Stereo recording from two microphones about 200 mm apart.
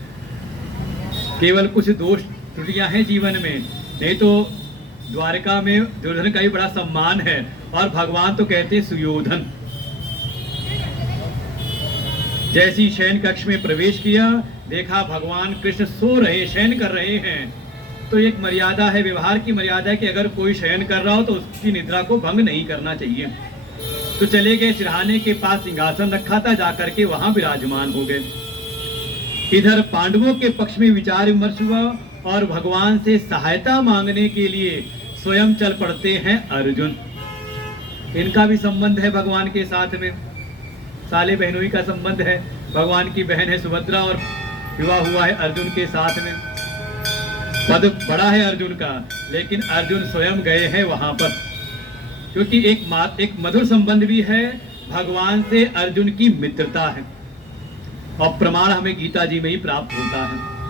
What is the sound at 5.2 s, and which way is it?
Speech, 55° right (ahead or behind).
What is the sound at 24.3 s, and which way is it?
A man's voice, 55° right (ahead or behind).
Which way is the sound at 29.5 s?
55° right (ahead or behind).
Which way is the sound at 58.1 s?
55° right (ahead or behind).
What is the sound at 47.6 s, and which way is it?
A man's voice, 60° right (ahead or behind).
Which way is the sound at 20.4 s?
55° right (ahead or behind).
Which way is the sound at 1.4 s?
55° right (ahead or behind).